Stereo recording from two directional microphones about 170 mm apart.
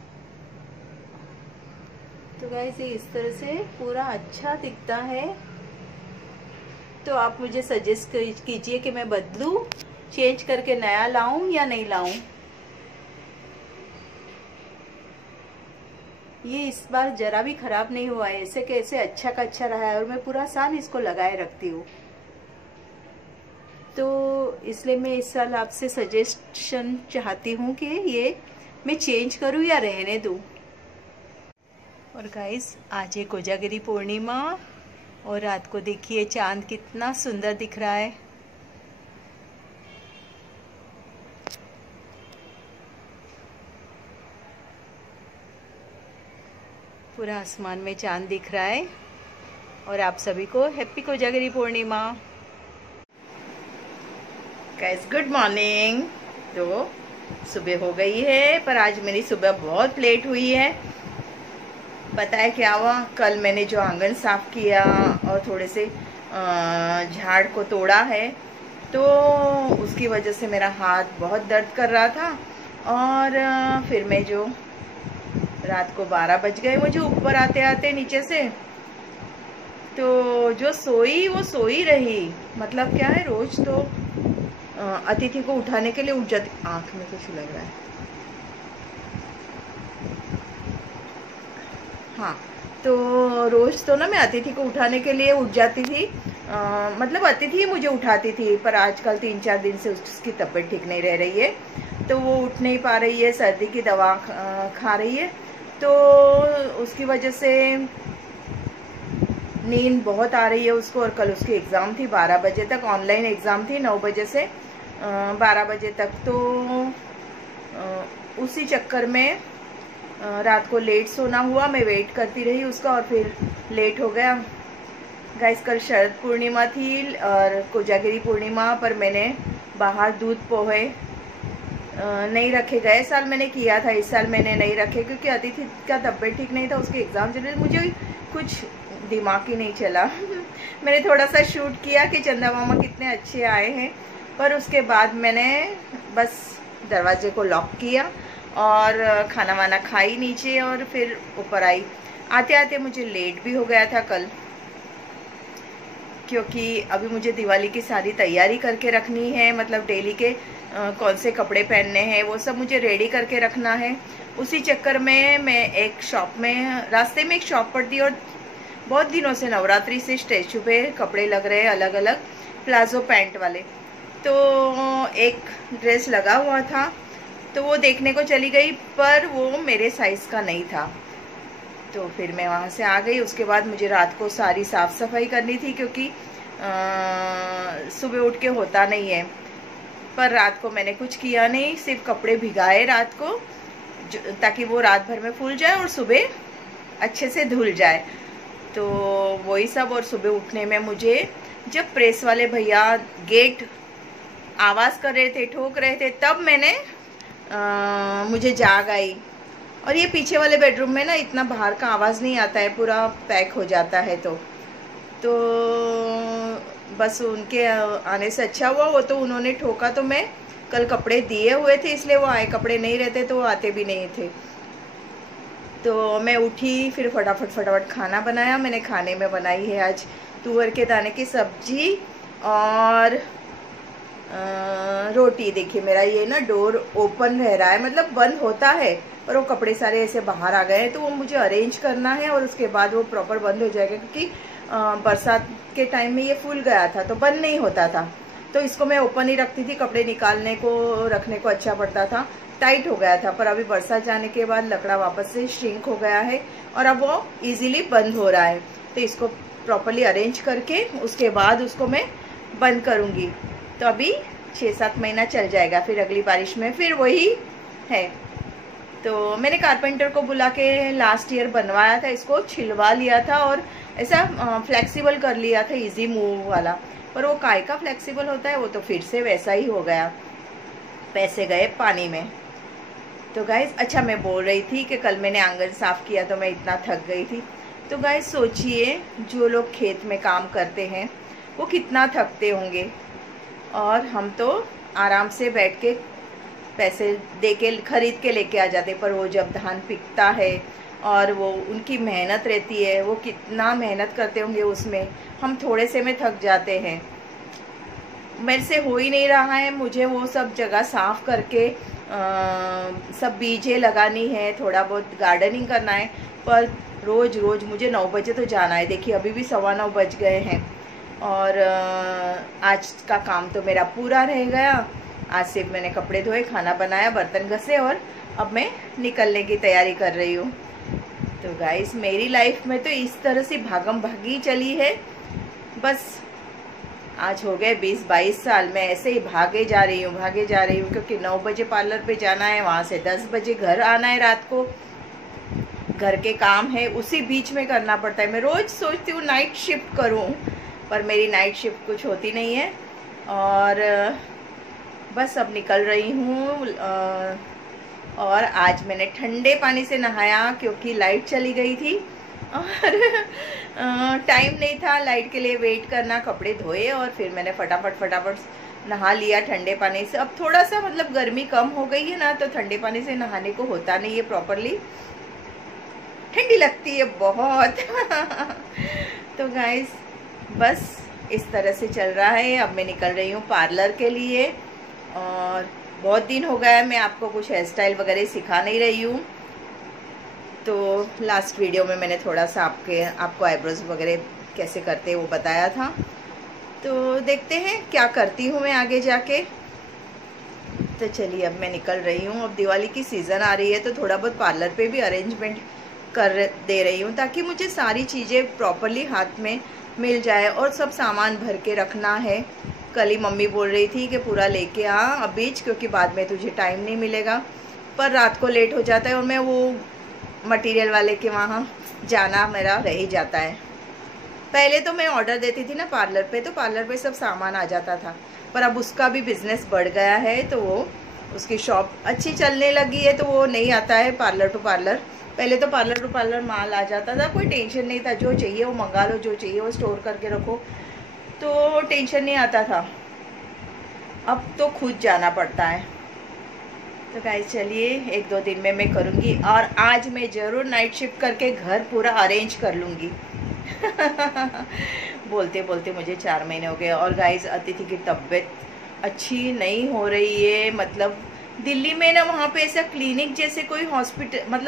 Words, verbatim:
तो गाइस ये इस तरह से पूरा अच्छा दिखता है। तो आप मुझे सजेस्ट कीजिए कि मैं बदलूं, चेंज करके नया लाऊं या नहीं लाऊं। ये इस बार जरा भी खराब नहीं हुआ है, ऐसे कैसे अच्छा का अच्छा रहा है और मैं पूरा साल इसको लगाए रखती हूँ। तो इसलिए मैं इस साल आपसे सजेशन चाहती हूँ कि ये मैं चेंज करूँ या रहने दूँ। और गाइस आज है कोजागिरी पूर्णिमा और रात को देखिए चांद कितना सुंदर दिख रहा है। पूरा आसमान में चांद दिख रहा है। और आप सभी को happy Kojagiri Purnima. Guys good morning. तो सुबह हो गई है, पर आज मेरी सुबह बहुत लेट हुई है। पता है क्या हुआ, कल मैंने जो आंगन साफ किया और थोड़े से झाड़ को तोड़ा है, तो उसकी वजह से मेरा हाथ बहुत दर्द कर रहा था। और फिर मैं जो रात को बारह बज गए मुझे ऊपर आते आते नीचे से, तो जो सोई वो सोई रही। मतलब क्या है, रोज तो अतिथि को उठाने के लिए उठ जाती। आंख में कुछ लग रहा है, हाँ। तो रोज तो ना मैं अतिथि को उठाने के लिए उठ जाती थी, आ, मतलब अतिथि मुझे उठाती थी। पर आजकल तीन चार दिन से उसकी तबीयत ठीक नहीं रह रही है, तो वो उठ नहीं पा रही है, सर्दी की दवा खा रही है। तो उसकी वजह से नींद बहुत आ रही है उसको। और कल उसकी एग्ज़ाम थी बारह बजे तक, ऑनलाइन एग्ज़ाम थी नौ बजे से बारह बजे तक। तो उसी चक्कर में रात को लेट सोना हुआ, मैं वेट करती रही उसका और फिर लेट हो गया। गाइस कल शरद पूर्णिमा थी और कोजागिरी पूर्णिमा, पर मैंने बाहर दूध पोहे नहीं रखे। गए साल मैंने किया था, इस साल मैंने नहीं रखे क्योंकि अतिथि का तबीयत ठीक नहीं था, उसके एग्ज़ाम चल रहे थे। मुझे कुछ दिमाग ही नहीं चला। मैंने थोड़ा सा शूट किया कि चंदा मामा कितने अच्छे आए हैं, पर उसके बाद मैंने बस दरवाजे को लॉक किया और खाना वाना खाई नीचे और फिर ऊपर आई। आते आते मुझे लेट भी हो गया था कल, क्योंकि अभी मुझे दिवाली की सारी तैयारी करके रखनी है। मतलब डेली के आ, कौन से कपड़े पहनने हैं वो सब मुझे रेडी करके रखना है। उसी चक्कर में मैं एक शॉप में, रास्ते में एक शॉप पड़ती है और बहुत दिनों से नवरात्रि से स्टैचू पे कपड़े लग रहे हैं अलग अलग, प्लाजो पैंट वाले। तो एक ड्रेस लगा हुआ था, तो वो देखने को चली गई, पर वो मेरे साइज़ का नहीं था। तो फिर मैं वहाँ से आ गई। उसके बाद मुझे रात को सारी साफ़ सफाई करनी थी, क्योंकि सुबह उठ के होता नहीं है। पर रात को मैंने कुछ किया नहीं, सिर्फ कपड़े भिगाए रात को, ताकि वो रात भर में फूल जाए और सुबह अच्छे से धुल जाए। तो वही सब। और सुबह उठने में मुझे, जब प्रेस वाले भैया गेट आवाज़ कर रहे थे, ठोक रहे थे, तब मैंने आ, मुझे जाग आई। और ये पीछे वाले बेडरूम में ना इतना बाहर का आवाज़ नहीं आता है, पूरा पैक हो जाता है। तो तो बस उनके आने से अच्छा हुआ, वो तो उन्होंने ठोका। तो मैं कल कपड़े दिए हुए थे, इसलिए वो आए। कपड़े नहीं रहते तो वो आते भी नहीं थे। तो मैं उठी, फिर फटाफट फटाफट खाना बनाया। मैंने खाने में बनाई है आज तुअर के दाने की सब्जी और रोटी। देखिए मेरा ये ना डोर ओपन रह रहा है, मतलब बंद होता है पर वो कपड़े सारे ऐसे बाहर आ गए हैं, तो वो मुझे अरेंज करना है और उसके बाद वो प्रॉपर बंद हो जाएगा, क्योंकि बरसात के टाइम में ये फूल गया था तो बंद नहीं होता था। तो इसको मैं ओपन ही रखती थी, कपड़े निकालने को रखने को अच्छा पड़ता था, टाइट हो गया था। पर अभी बरसात जाने के बाद लकड़ा वापस से श्रिंक हो गया है और अब वो इजीली बंद हो रहा है। तो इसको प्रॉपरली अरेंज करके उसके बाद उसको मैं बंद करूँगी। तो अभी छः सात महीना चल जाएगा, फिर अगली बारिश में फिर वही है। तो मैंने कारपेंटर को बुला के लास्ट ईयर बनवाया था, इसको छिलवा लिया था और ऐसा फ्लेक्सिबल कर लिया था, इजी मूव वाला। पर वो काय का फ्लेक्सिबल होता है, वो तो फिर से वैसा ही हो गया, पैसे गए पानी में। तो गाइस अच्छा मैं बोल रही थी कि कल मैंने आंगन साफ किया तो मैं इतना थक गई थी। तो गाइस सोचिए जो लोग खेत में काम करते हैं वो कितना थकते होंगे, और हम तो आराम से बैठ के पैसे दे के खरीद के लेके आ जाते। पर वो जब धान पिकता है और वो उनकी मेहनत रहती है, वो कितना मेहनत करते होंगे उसमें, हम थोड़े से में थक जाते हैं। मेरे से हो ही नहीं रहा है, मुझे वो सब जगह साफ करके आ, सब बीजें लगानी है, थोड़ा बहुत गार्डनिंग करना है। पर रोज़ रोज़ मुझे नौ बजे तो जाना है। देखिए अभी भी सवा नौ बज गए हैं और आज का काम तो मेरा पूरा रह गया। आज सिर्फ मैंने कपड़े धोए, खाना बनाया, बर्तन घसे और अब मैं निकलने की तैयारी कर रही हूँ। तो गाइस मेरी लाइफ में तो इस तरह से भागम भागी चली है। बस आज हो गए बीस बाईस साल मैं ऐसे ही भागे जा रही हूँ भागे जा रही हूँ क्योंकि नौ बजे पार्लर पे जाना है, वहाँ से दस बजे घर आना है, रात को घर के काम है, उसी बीच में करना पड़ता है। मैं रोज़ सोचती हूँ नाइट शिफ्ट करूँ, पर मेरी नाइट शिफ्ट कुछ होती नहीं है। और बस अब निकल रही हूँ। और आज मैंने ठंडे पानी से नहाया क्योंकि लाइट चली गई थी और टाइम नहीं था लाइट के लिए वेट करना। कपड़े धोए और फिर मैंने फटाफट फटाफट नहा लिया ठंडे पानी से। अब थोड़ा सा मतलब गर्मी कम हो गई है ना, तो ठंडे पानी से नहाने को होता नहीं है प्रॉपरली, ठंडी लगती है बहुत। तो गाइस बस इस तरह से चल रहा है। अब मैं निकल रही हूँ पार्लर के लिए और बहुत दिन हो गया है मैं आपको कुछ हेयर स्टाइल वगैरह सिखा नहीं रही हूँ। तो लास्ट वीडियो में मैंने थोड़ा सा आपके आपको आईब्रोज वगैरह कैसे करते वो बताया था। तो देखते हैं क्या करती हूँ मैं आगे जाके। तो चलिए अब मैं निकल रही हूँ। अब दिवाली की सीज़न आ रही है तो थोड़ा बहुत पार्लर पे भी अरेंजमेंट कर दे रही हूँ ताकि मुझे सारी चीज़ें प्रॉपरली हाथ में मिल जाए और सब सामान भर के रखना है। कल ही मम्मी बोल रही थी कि पूरा लेके आ अब बीच, क्योंकि बाद में तुझे टाइम नहीं मिलेगा। पर रात को लेट हो जाता है और मैं वो मटेरियल वाले के वहाँ जाना मेरा रह ही जाता है। पहले तो मैं ऑर्डर देती थी ना पार्लर पे, तो पार्लर पे सब सामान आ जाता था। पर अब उसका भी बिज़नेस बढ़ गया है तो वो उसकी शॉप अच्छी चलने लगी है तो वो नहीं आता है पार्लर टू पार्लर। पहले तो पार्लर टू पार्लर माल आ जाता था, कोई टेंशन नहीं था, जो चाहिए वो मंगा लो, जो चाहिए वो स्टोर करके रखो, तो टेंशन नहीं आता था। अब तो खुद जाना पड़ता है। तो गाइस चलिए एक दो दिन में मैं करूँगी और आज मैं ज़रूर नाइट शिफ्ट करके घर पूरा अरेंज कर लूँगी। बोलते बोलते मुझे चार महीने हो गए। और गाइस अतिथि की तबीयत अच्छी नहीं हो रही है। मतलब दिल्ली में ना वहाँ पे ऐसा क्लिनिक जैसे कोई हॉस्पिटल मतलब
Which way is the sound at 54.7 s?
5° right (ahead or behind).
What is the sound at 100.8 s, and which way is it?
A woman's voice, 15° right (ahead or behind).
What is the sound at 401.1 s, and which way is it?
A woman's voice, centre (ahead or behind).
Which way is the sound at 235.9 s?
15° right (ahead or behind).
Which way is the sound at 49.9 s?
5° right (ahead or behind).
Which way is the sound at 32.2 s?
Centre (ahead or behind).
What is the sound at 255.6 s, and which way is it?
A woman's voice, 10° right (ahead or behind).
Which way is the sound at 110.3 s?
15° right (ahead or behind).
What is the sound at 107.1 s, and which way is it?
A woman's voice, 15° right (ahead or behind).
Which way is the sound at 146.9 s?
10° right (ahead or behind).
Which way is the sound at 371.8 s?
5° right (ahead or behind).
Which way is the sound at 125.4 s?
10° right (ahead or behind).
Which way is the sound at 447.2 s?
5° right (ahead or behind).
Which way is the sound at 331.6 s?
Centre (ahead or behind).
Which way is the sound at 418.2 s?
Centre (ahead or behind).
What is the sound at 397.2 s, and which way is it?
A woman's voice, centre (ahead or behind).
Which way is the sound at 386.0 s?
Centre (ahead or behind).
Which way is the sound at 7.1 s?
15° right (ahead or behind).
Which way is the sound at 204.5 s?
Centre (ahead or behind).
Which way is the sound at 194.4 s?
5° right (ahead or behind).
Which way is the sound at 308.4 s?
5° right (ahead or behind).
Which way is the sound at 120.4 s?
10° right (ahead or behind).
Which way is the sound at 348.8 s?
Centre (ahead or behind).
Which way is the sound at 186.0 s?
Centre (ahead or behind).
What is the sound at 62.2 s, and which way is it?
A woman's voice, 5° right (ahead or behind).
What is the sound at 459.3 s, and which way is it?
A woman's voice, 5° right (ahead or behind).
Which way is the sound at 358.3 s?
5° right (ahead or behind).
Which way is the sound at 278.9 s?
5° right (ahead or behind).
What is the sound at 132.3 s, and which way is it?
A woman's voice, 15° right (ahead or behind).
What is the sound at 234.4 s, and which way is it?
Speech, centre (ahead or behind).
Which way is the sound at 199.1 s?
5° right (ahead or behind).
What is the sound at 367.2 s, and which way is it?
A woman's voice, 5° right (ahead or behind).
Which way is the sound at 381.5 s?
5° right (ahead or behind).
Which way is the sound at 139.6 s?
10° right (ahead or behind).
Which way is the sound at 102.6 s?
15° right (ahead or behind).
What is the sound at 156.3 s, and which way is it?
A woman's voice, 5° right (ahead or behind).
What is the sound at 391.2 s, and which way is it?
A woman's voice, 5° right (ahead or behind).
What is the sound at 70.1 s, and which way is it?
A woman's voice, 5° right (ahead or behind).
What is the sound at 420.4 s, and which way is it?
A woman's voice, centre (ahead or behind).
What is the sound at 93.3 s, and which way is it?
A woman's voice, 10° right (ahead or behind).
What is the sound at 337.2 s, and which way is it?
A woman's voice, centre (ahead or behind).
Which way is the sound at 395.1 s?
Centre (ahead or behind).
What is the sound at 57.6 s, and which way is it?
A woman's voice, 5° right (ahead or behind).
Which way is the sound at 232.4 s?
Centre (ahead or behind).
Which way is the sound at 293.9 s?
5° right (ahead or behind).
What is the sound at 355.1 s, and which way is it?
A woman's voice, 5° right (ahead or behind).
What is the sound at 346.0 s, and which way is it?
A woman's voice, centre (ahead or behind).